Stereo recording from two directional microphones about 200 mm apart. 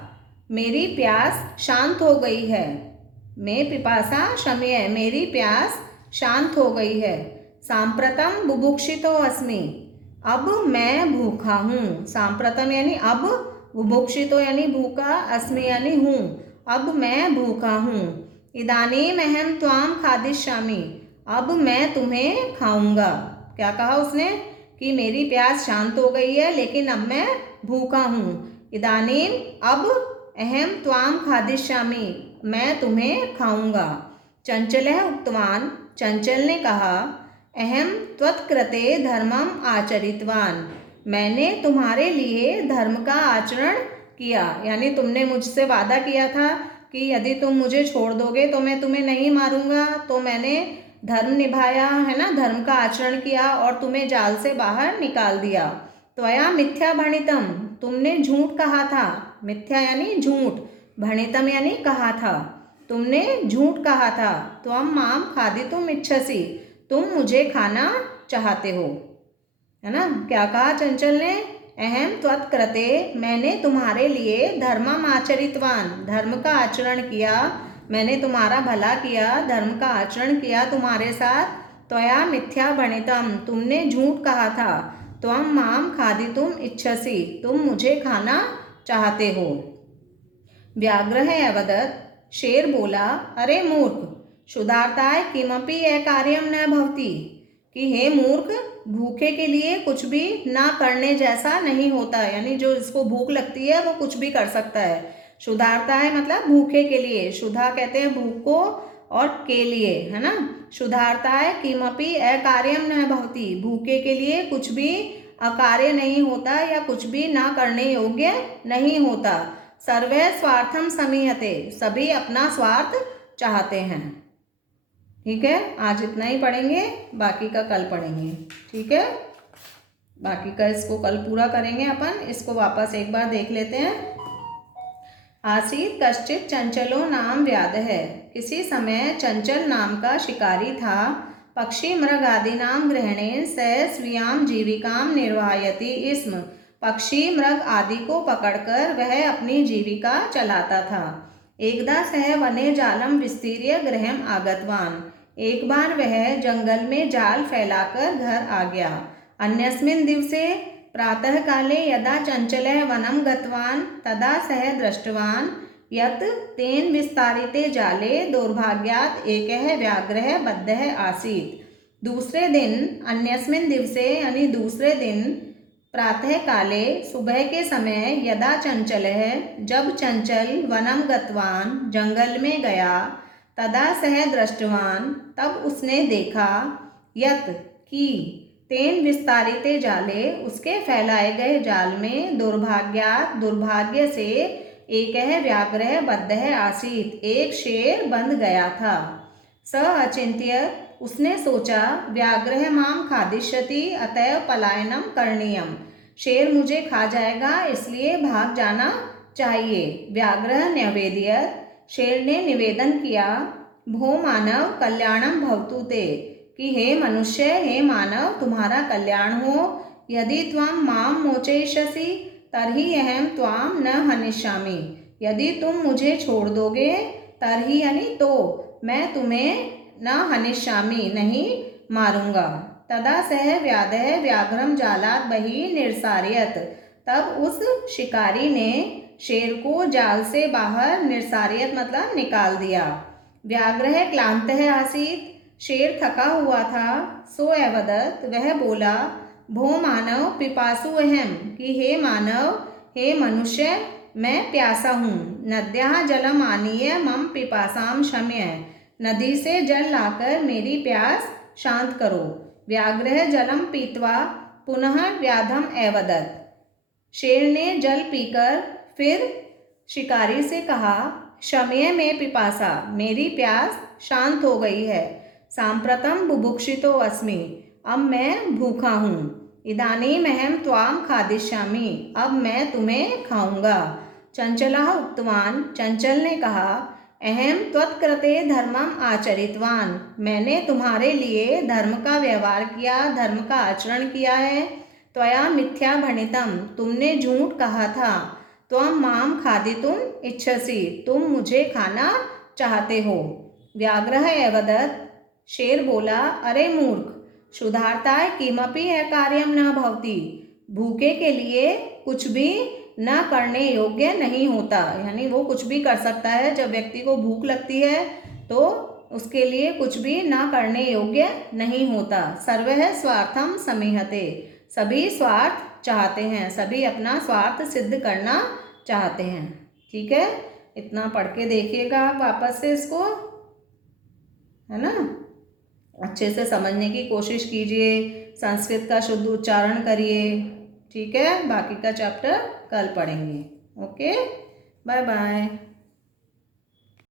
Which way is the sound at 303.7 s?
45° right (ahead or behind).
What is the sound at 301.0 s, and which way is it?
A woman's voice, 45° right (ahead or behind).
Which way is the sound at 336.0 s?
50° right (ahead or behind).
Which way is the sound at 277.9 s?
45° right (ahead or behind).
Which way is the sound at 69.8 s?
45° right (ahead or behind).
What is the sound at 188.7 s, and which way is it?
A woman's voice, 50° right (ahead or behind).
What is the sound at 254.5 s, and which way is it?
A woman's voice, 50° right (ahead or behind).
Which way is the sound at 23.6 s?
45° right (ahead or behind).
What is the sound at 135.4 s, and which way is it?
A woman's voice, 50° right (ahead or behind).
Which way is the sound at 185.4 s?
50° right (ahead or behind).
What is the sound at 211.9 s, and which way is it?
A woman's voice, 50° right (ahead or behind).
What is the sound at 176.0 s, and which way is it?
A woman's voice, 50° right (ahead or behind).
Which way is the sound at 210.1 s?
50° right (ahead or behind).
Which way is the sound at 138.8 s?
50° right (ahead or behind).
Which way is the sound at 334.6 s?
50° right (ahead or behind).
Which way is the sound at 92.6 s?
45° right (ahead or behind).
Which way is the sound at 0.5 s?
45° right (ahead or behind).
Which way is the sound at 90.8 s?
45° right (ahead or behind).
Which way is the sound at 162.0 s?
50° right (ahead or behind).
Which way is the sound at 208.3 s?
50° right (ahead or behind).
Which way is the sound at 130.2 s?
50° right (ahead or behind).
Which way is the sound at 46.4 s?
45° right (ahead or behind).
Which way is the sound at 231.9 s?
50° right (ahead or behind).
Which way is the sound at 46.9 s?
45° right (ahead or behind).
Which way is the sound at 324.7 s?
45° right (ahead or behind).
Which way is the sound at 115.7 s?
45° right (ahead or behind).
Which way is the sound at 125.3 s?
45° right (ahead or behind).